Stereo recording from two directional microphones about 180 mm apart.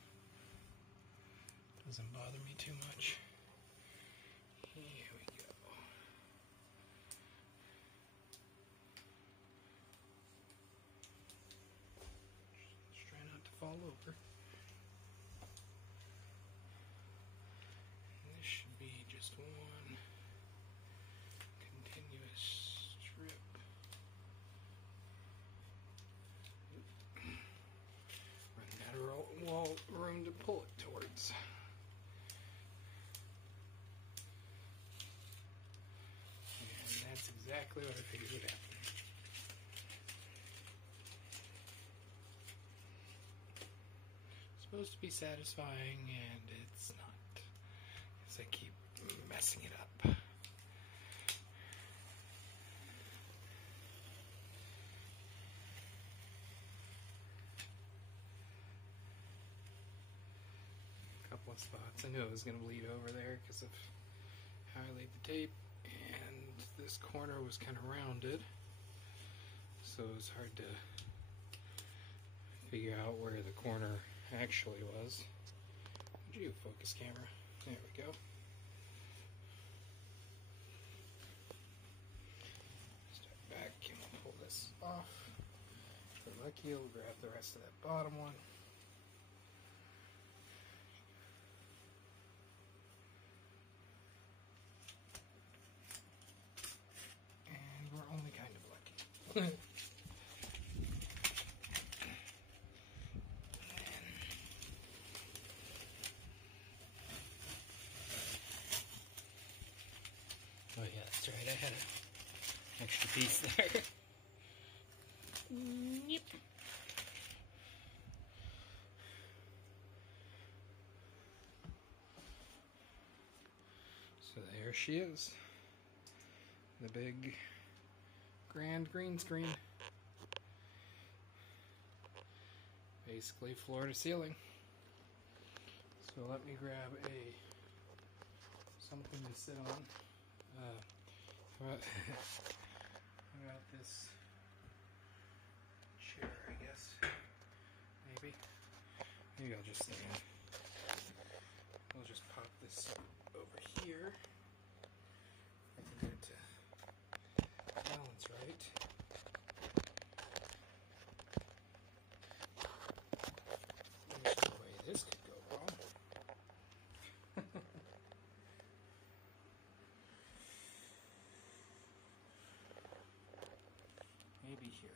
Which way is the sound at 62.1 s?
35° left (ahead or behind).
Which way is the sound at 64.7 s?
40° left (ahead or behind).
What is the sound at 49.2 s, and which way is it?
Speech, 50° left (ahead or behind).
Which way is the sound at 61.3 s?
35° left (ahead or behind).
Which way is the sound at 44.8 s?
50° left (ahead or behind).